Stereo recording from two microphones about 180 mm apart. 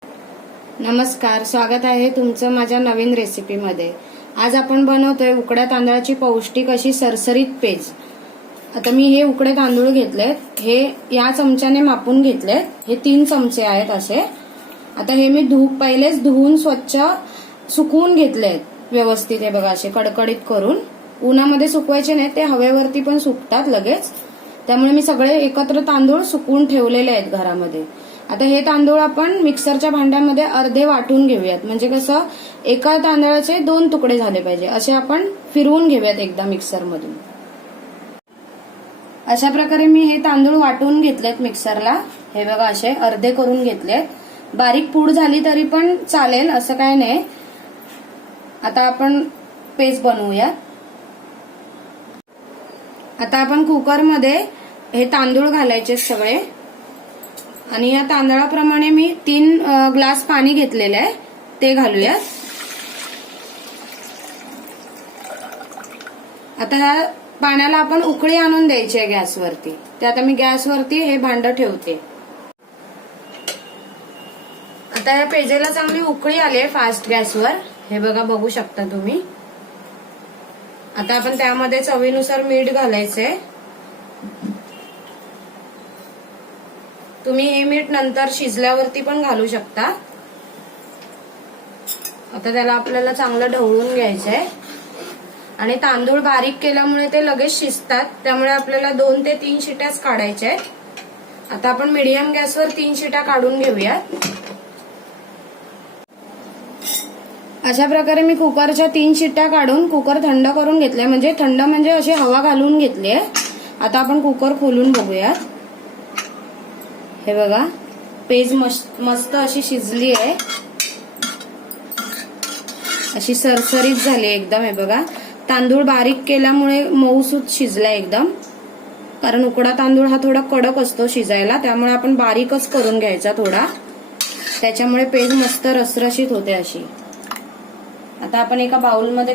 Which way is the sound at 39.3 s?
40° right (ahead or behind).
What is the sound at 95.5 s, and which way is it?
A woman's voice, 55° right (ahead or behind).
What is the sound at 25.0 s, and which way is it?
A woman's voice, 35° right (ahead or behind).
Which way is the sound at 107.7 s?
45° right (ahead or behind).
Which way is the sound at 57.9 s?
60° right (ahead or behind).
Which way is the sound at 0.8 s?
40° right (ahead or behind).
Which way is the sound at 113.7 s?
40° right (ahead or behind).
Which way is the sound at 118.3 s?
50° right (ahead or behind).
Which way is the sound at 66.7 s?
60° right (ahead or behind).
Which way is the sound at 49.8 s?
45° right (ahead or behind).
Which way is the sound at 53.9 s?
60° right (ahead or behind).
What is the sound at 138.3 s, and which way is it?
Speech, 50° right (ahead or behind).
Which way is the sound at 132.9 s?
45° right (ahead or behind).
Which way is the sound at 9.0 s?
35° right (ahead or behind).